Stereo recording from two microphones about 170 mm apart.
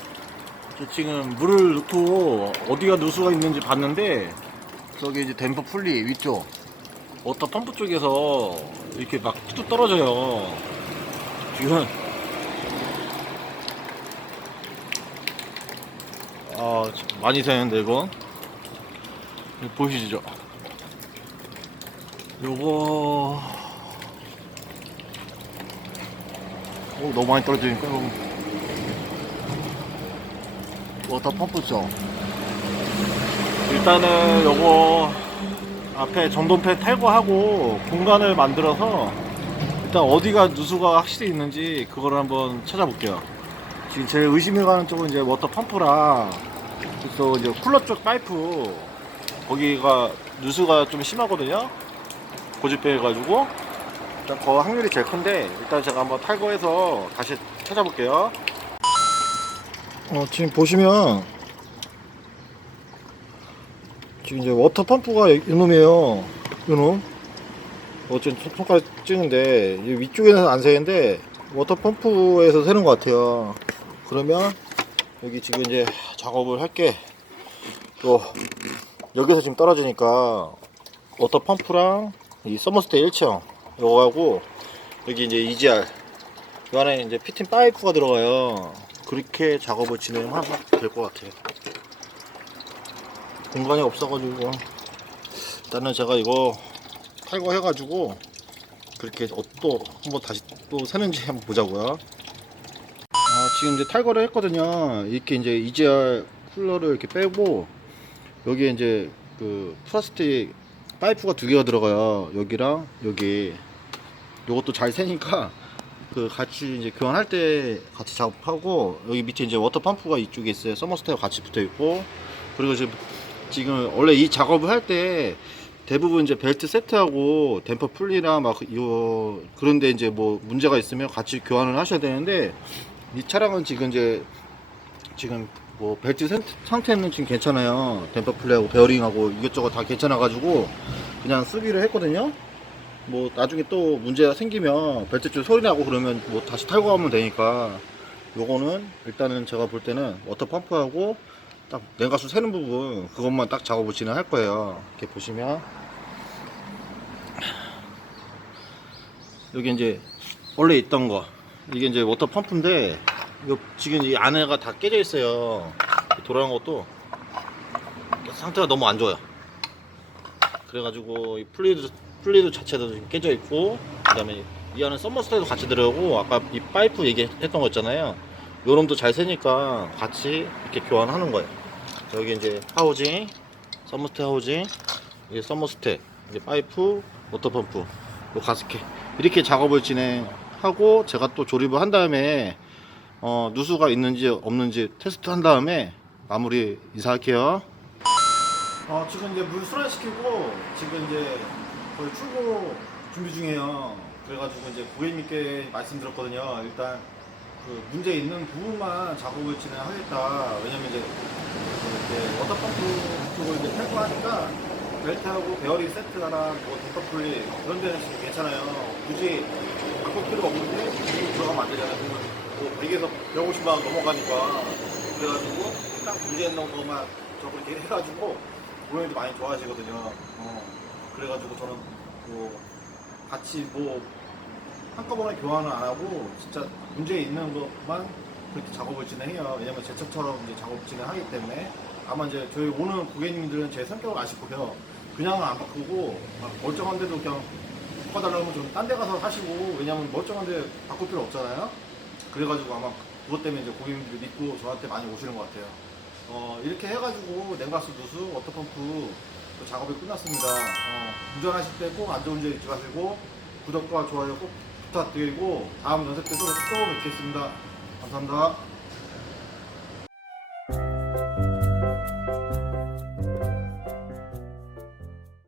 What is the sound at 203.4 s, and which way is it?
Speech, 10° right (ahead or behind).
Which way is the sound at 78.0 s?
25° left (ahead or behind).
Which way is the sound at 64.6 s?
5° left (ahead or behind).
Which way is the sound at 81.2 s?
10° left (ahead or behind).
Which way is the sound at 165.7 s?
25° right (ahead or behind).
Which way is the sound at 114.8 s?
5° right (ahead or behind).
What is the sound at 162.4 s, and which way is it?
Speech, 20° right (ahead or behind).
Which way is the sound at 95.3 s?
20° right (ahead or behind).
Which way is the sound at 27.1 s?
15° right (ahead or behind).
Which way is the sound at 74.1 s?
15° left (ahead or behind).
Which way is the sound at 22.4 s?
10° right (ahead or behind).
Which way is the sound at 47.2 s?
25° right (ahead or behind).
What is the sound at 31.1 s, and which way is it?
Speech, 20° right (ahead or behind).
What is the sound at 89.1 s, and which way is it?
Speech, 10° right (ahead or behind).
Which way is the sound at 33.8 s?
5° right (ahead or behind).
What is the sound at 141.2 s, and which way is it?
Speech, 15° right (ahead or behind).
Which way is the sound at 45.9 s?
15° right (ahead or behind).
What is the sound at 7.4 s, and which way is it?
Speech, 5° right (ahead or behind).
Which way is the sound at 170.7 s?
10° right (ahead or behind).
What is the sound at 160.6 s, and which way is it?
Speech, 20° right (ahead or behind).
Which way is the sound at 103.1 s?
Centre (ahead or behind).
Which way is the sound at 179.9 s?
5° right (ahead or behind).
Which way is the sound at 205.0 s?
5° right (ahead or behind).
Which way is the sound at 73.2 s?
15° right (ahead or behind).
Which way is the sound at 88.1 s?
5° right (ahead or behind).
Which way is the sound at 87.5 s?
20° right (ahead or behind).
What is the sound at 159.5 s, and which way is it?
Speech, 5° right (ahead or behind).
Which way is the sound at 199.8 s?
10° right (ahead or behind).